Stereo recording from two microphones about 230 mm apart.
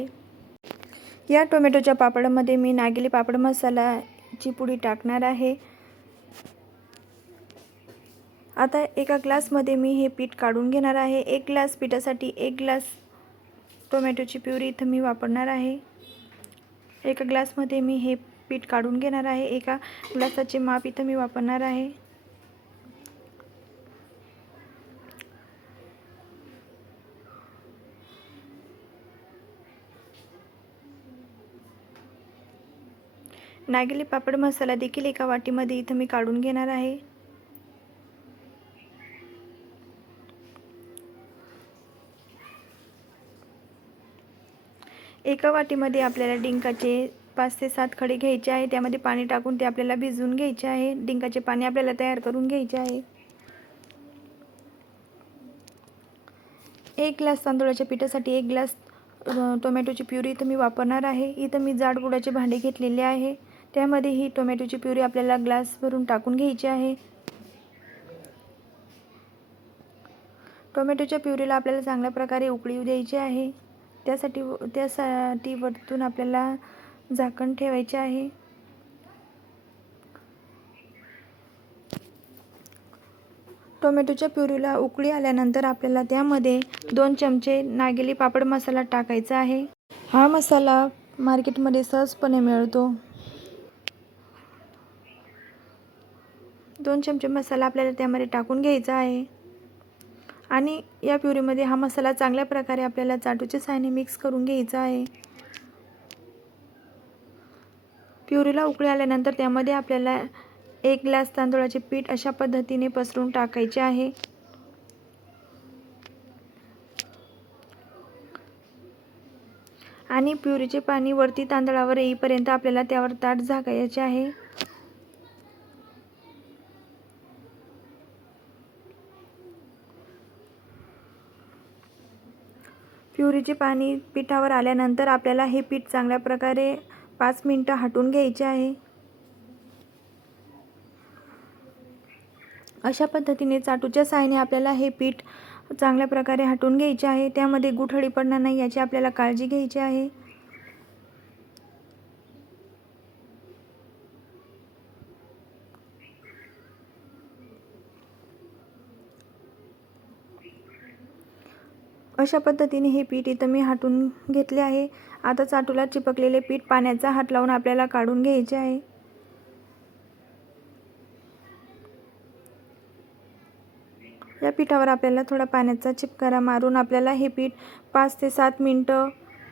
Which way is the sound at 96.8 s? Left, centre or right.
Centre.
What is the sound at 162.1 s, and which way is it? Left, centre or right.
Speech, centre.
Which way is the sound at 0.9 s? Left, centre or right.
Centre.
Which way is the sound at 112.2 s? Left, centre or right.
Centre.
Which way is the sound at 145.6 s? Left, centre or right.
Centre.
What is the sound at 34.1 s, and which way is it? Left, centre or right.
A woman's voice, centre.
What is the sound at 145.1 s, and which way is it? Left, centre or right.
Speech, centre.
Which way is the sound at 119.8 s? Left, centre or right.
Centre.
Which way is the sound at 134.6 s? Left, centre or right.
Centre.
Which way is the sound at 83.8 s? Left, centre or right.
Centre.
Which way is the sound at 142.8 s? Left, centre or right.
Centre.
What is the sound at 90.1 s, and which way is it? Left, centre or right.
A woman's voice, right.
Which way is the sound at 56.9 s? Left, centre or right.
Centre.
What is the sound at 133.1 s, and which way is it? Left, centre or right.
Speech, centre.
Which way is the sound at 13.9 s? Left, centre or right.
Centre.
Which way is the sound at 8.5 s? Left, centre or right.
Centre.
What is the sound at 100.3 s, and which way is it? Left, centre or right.
A woman's voice, centre.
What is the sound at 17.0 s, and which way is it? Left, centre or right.
Speech, centre.